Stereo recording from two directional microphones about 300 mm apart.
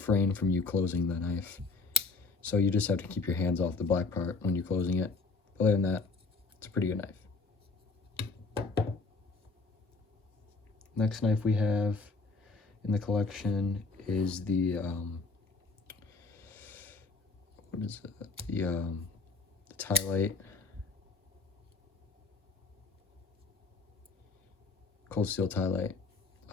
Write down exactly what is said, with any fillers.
refrain from you closing the knife. So you just have to keep your hands off the black part when you're closing it. Other than that, it's a pretty good knife. Next knife we have in the collection is the, um, what is it? The, um, the Tylite Cold Steel Tylite.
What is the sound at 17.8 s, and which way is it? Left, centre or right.
Speech, centre.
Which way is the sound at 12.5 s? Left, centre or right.
Centre.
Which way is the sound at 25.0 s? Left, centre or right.
Centre.